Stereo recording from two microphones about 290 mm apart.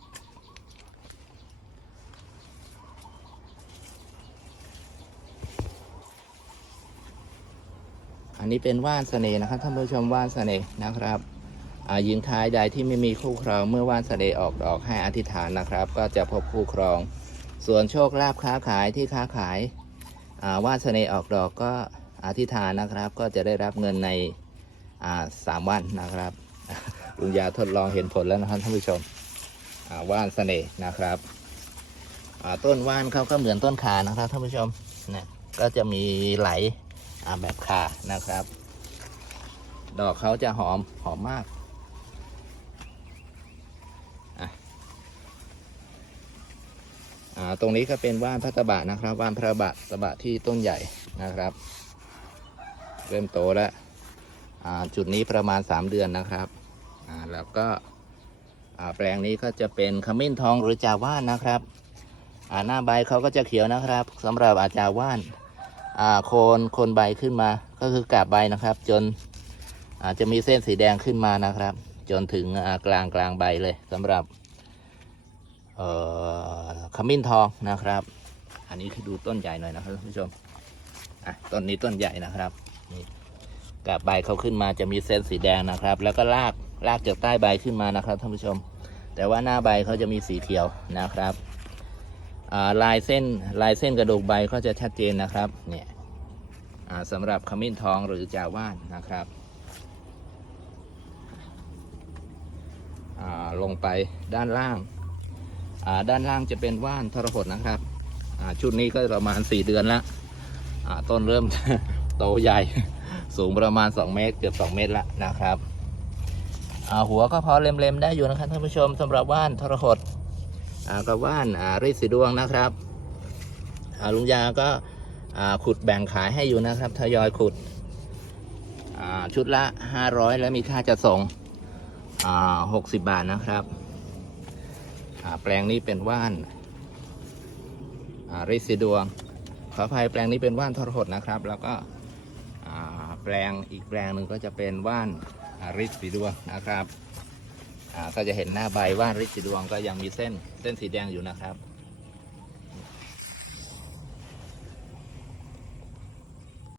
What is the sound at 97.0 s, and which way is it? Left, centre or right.
A man's voice, centre.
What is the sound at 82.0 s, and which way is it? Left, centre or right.
Speech, centre.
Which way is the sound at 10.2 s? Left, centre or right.
Centre.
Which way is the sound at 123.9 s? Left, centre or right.
Right.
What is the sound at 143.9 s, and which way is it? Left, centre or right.
Speech, right.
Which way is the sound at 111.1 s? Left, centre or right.
Centre.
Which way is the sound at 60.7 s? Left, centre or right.
Centre.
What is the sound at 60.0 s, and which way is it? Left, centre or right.
Speech, right.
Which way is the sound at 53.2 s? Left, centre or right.
Right.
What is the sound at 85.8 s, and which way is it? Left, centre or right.
Speech, right.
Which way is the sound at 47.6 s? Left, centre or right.
Right.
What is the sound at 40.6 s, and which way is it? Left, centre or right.
Speech, centre.